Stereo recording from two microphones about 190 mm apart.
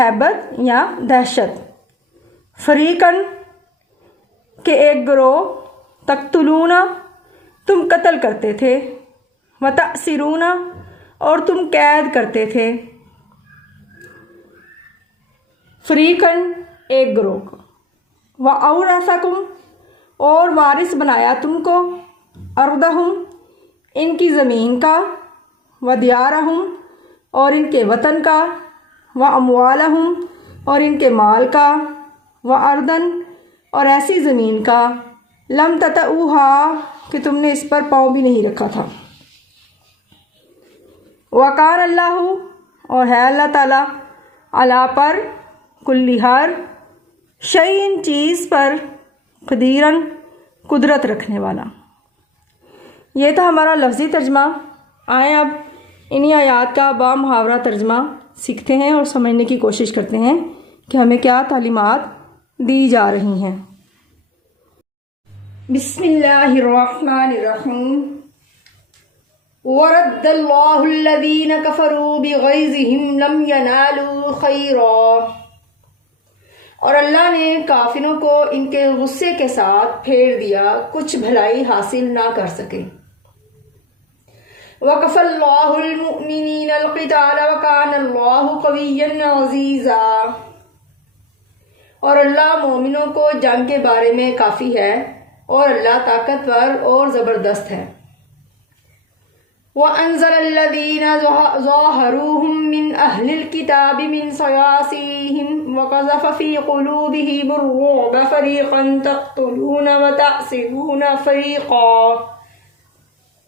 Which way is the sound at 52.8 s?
15° left (ahead or behind).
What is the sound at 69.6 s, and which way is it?
Speech, 45° left (ahead or behind).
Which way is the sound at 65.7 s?
35° left (ahead or behind).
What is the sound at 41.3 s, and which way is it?
A woman's voice, 15° left (ahead or behind).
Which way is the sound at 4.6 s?
10° left (ahead or behind).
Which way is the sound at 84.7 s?
50° left (ahead or behind).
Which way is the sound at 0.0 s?
15° left (ahead or behind).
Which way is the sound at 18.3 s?
25° left (ahead or behind).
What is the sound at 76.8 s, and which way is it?
Speech, 50° left (ahead or behind).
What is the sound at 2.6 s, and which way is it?
A woman's voice, 10° left (ahead or behind).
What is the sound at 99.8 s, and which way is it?
A man's voice, 50° left (ahead or behind).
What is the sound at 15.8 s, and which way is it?
A woman's voice, 25° left (ahead or behind).